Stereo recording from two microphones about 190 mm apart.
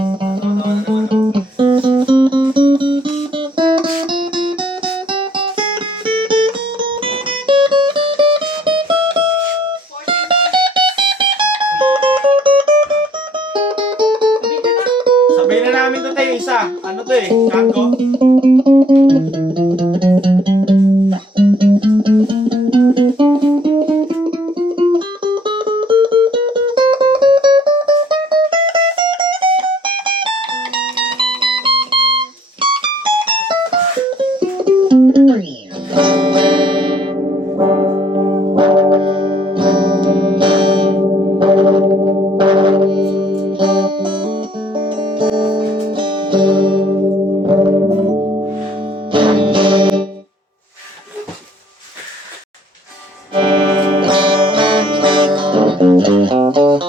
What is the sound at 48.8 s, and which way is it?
Music, 25° right (ahead or behind).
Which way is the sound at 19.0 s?
25° right (ahead or behind).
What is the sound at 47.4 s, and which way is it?
Brass instrument, 25° right (ahead or behind).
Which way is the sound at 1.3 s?
25° right (ahead or behind).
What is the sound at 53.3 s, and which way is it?
Music, 25° right (ahead or behind).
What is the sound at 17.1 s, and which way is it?
Music, 5° right (ahead or behind).